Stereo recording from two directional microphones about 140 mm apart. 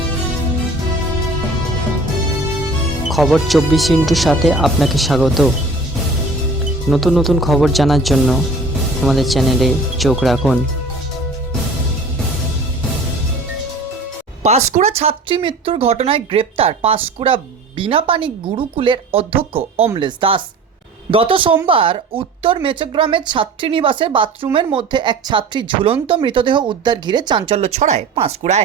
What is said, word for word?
খবর চব্বিশ ইন্টুর সাথে আপনাকে স্বাগত। নতুন নতুন খবর জানার জন্য আমাদের চ্যানেলে চোখ রাখুন। পাঁশকুড়া ছাত্রী মৃত্যুর ঘটনায় গ্রেপ্তার পাঁশকুড়া বিনাপানি গুরুকুলের অধ্যক্ষ অমলেশ দাস। গত সোমবার উত্তর মেচগ্রামের ছাত্রীনিবাসের বাথরুমের মধ্যে এক ছাত্রীর ঝুলন্ত মৃতদেহ উদ্ধার ঘিরে চাঞ্চল্য ছড়ায় পাঁশকুড়ায়।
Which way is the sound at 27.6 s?
50° right (ahead or behind).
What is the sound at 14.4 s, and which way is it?
Speech, 55° right (ahead or behind).